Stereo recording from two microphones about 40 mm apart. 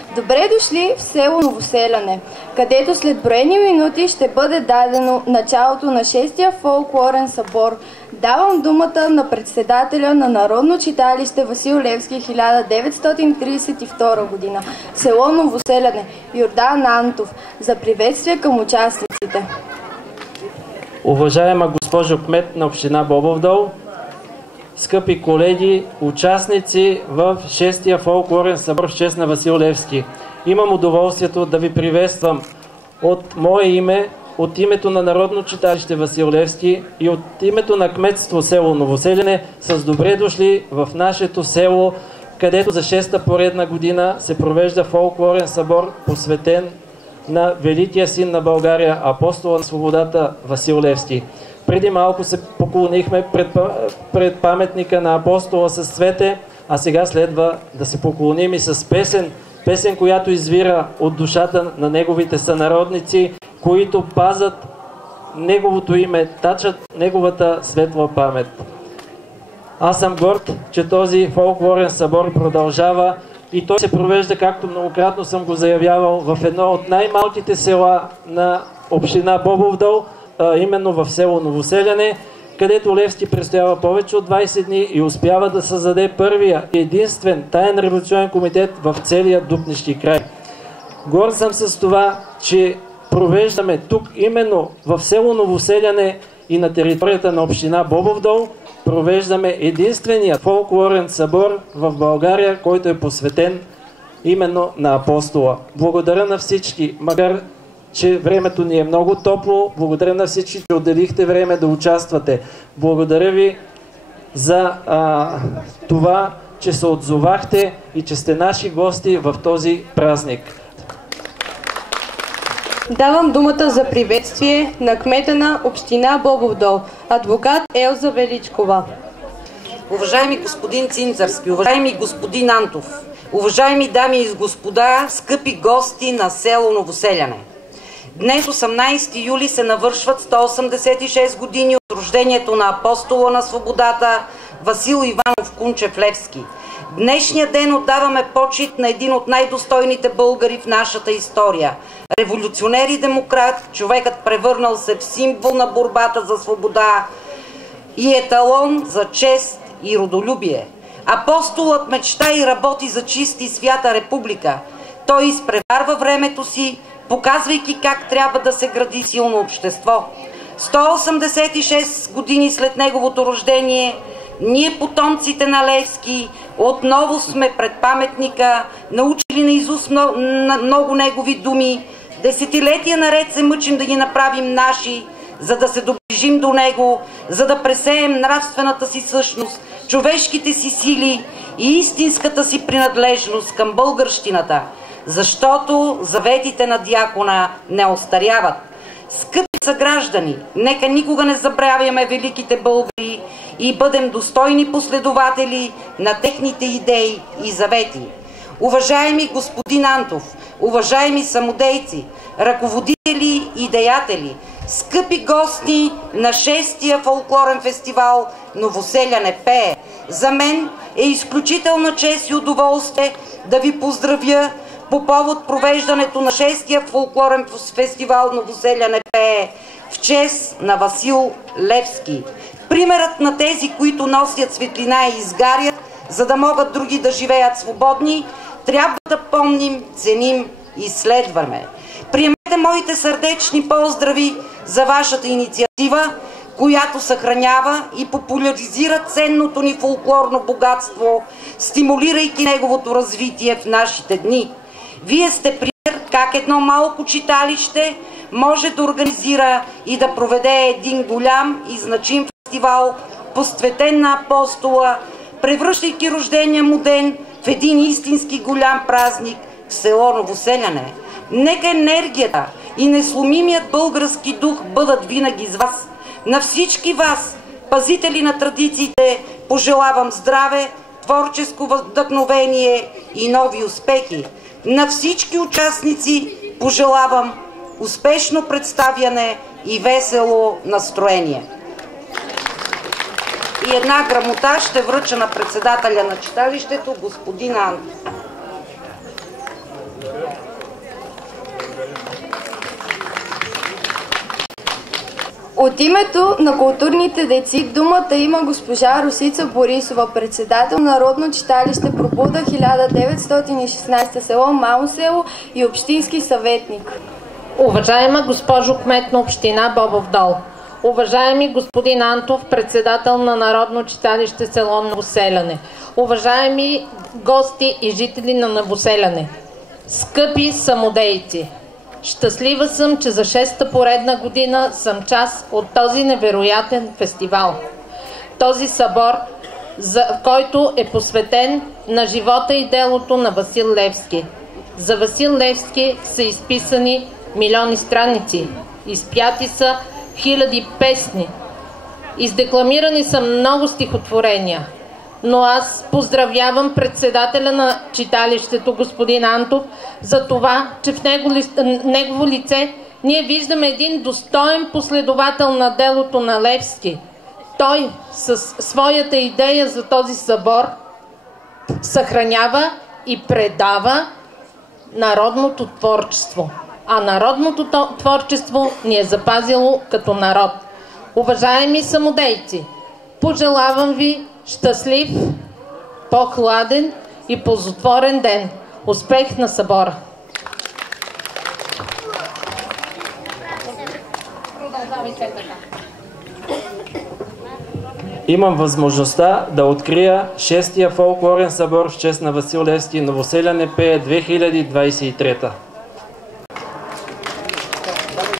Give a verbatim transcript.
Добре дошли в село Новоселяне, където след броени минути ще бъде дадено началото на шестия фолклорен събор. Давам думата на председателя на Народно читалище Васил Левски хиляда деветстотин тридесет и втора година, село Новоселяне, Йордан Антов, за приветствие към участниците. Уважаема госпожо кмет на община Бобов дол, скъпи колеги, участници в шестия фолклорен събор в чест на Васил Левски, имам удоволствието да ви приветствам от мое име, от името на Народно читалище Васил Левски и от името на кметство село Новоселяне с добре дошли в нашето село, където за шеста поредна година се провежда фолклорен събор, посветен на великия син на България, апостола на свободата Васил Левски. Преди малко се поклонихме пред, пред паметника на апостола с цвете, а сега следва да се поклоним и с песен, песен, която извира от душата на неговите сънародници, които пазят неговото име, тачат неговата светла памет. Аз съм горд, че този фолклорен събор продължава и той се провежда, както многократно съм го заявявал, в едно от най-малките села на община Бобов дол, именно в село Новоселяне, където Левски престоява повече от двайсет дни и успява да създаде първия единствен таен революционен комитет в целия Дупнишки край. Горд съм с това, че провеждаме тук, именно в село Новоселяне и на територията на община Бобов дол, провеждаме единствения фолклорен събор в България, който е посветен именно на апостола. Благодаря на всички, макар че времето ни е много топло. Благодаря на всички, че отделихте време да участвате. Благодаря ви за а, това, че се отзовахте и че сте наши гости в този празник. Давам думата за приветствие на кмета на община Бобов дол, адвокат Елза Величкова. Уважаеми господин Цинцарски, уважаеми господин Антов, уважаеми дами и господа, скъпи гости на село Новоселяне. Днес, осемнайсети юли, се навършват сто осемдесет и шест години от рождението на апостола на свободата Васил Иванов Кунчев Левски. Днешния ден отдаваме почит на един от най-достойните българи в нашата история. Революционер и демократ, човекът превърнал се в символ на борбата за свобода и еталон за чест и родолюбие. Апостолът мечта и работи за чиста и свята република. Той изпреварва времето си, показвайки как трябва да се гради силно общество. сто осемдесет и шест години след неговото рождение, ние, потомците на Левски, отново сме пред паметника, научили наизуст много, много негови думи. Десетилетия наред се мъчим да ги направим наши, за да се доближим до него, за да пресеем нравствената си същност, човешките си сили и истинската си принадлежност към българщината, защото заветите на дякона не остаряват. Скъпи съграждани, нека никога не забравяме великите българи и бъдем достойни последователи на техните идеи и завети. Уважаеми господин Антов, уважаеми самодейци, ръководители и деятели, Скъпи гости на шестия фолклорен фестивал "Новоселяне не пее", за мен е изключителна чест и удоволствие да ви поздравя по повод провеждането на шестия фолклорен фестивал "Новоселяне не пее" в чест на Васил Левски. Примерът на тези, които носят светлина и изгарят, за да могат други да живеят свободни, трябва да помним, ценим и следваме. Приемете моите сърдечни поздрави за вашата инициатива, която съхранява и популяризира ценното ни фолклорно богатство, стимулирайки неговото развитие в нашите дни. Вие сте пример как едно малко читалище може да организира и да проведе един голям и значим фестивал, посветен на Апостола, превръщайки рождения му ден в един истински голям празник в село Новоселяне. Нека енергията и несломимият български дух бъдат винаги с вас. На всички вас, пазители на традициите, пожелавам здраве, творческо вдъхновение и нови успехи. На всички участници пожелавам успешно представяне и весело настроение. И една грамота ще връча на председателя на читалището, господин Ан. От името на културните дейци думата има госпожа Росица Борисова, председател на Народно читалище Пробуда хиляда деветстотин и шестнадесета, село Мало село и общински съветник. Уважаема госпожо кмет на община Бобов дол, уважаеми господин Антов, председател на Народно читалище село Новоселяне, уважаеми гости и жители на Новоселяне, скъпи самодейци! Щастлива съм, че за шеста поредна година съм част от този невероятен фестивал. Този събор, за който е посветен на живота и делото на Васил Левски. За Васил Левски са изписани милиони страници, изпяти са хиляди песни, издекламирани са много стихотворения. Но аз поздравявам председателя на читалището, господин Антов, за това, че в него, негово лице ние виждаме един достоен последовател на делото на Левски. Той със своята идея за този събор съхранява и предава народното творчество. А народното творчество ни е запазило като народ. Уважаеми самодейци, пожелавам ви щастлив, по-хладен и ползотворен ден. Успех на събора! Имам възможността да открия шестия фолклорен събор в чест на Васил Левски "Новоселяне пее две хиляди двадесет и трета".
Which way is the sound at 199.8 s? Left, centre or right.
Right.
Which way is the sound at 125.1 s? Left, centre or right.
Right.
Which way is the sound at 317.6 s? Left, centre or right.
Right.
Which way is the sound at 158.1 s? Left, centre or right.
Right.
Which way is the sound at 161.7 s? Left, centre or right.
Right.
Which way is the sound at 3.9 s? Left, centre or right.
Right.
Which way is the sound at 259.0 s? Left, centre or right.
Left.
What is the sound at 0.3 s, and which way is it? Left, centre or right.
A woman's voice, left.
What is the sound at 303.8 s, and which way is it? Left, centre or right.
Run, left.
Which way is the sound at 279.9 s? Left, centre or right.
Left.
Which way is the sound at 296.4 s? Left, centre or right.
Centre.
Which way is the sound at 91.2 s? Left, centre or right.
Left.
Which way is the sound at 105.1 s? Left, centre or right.
Right.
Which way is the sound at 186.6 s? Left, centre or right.
Left.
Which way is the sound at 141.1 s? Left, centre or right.
Left.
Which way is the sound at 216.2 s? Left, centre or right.
Right.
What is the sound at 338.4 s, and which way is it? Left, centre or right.
A woman's voice, right.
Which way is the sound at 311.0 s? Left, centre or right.
Centre.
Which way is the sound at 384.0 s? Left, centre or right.
Right.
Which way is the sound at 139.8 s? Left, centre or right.
Right.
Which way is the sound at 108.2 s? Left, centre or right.
Centre.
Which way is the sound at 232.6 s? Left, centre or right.
Right.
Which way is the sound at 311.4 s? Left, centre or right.
Left.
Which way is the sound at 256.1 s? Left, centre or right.
Right.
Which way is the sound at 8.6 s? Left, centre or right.
Left.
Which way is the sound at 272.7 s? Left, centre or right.
Right.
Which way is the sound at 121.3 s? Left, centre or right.
Left.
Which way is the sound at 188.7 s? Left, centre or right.
Right.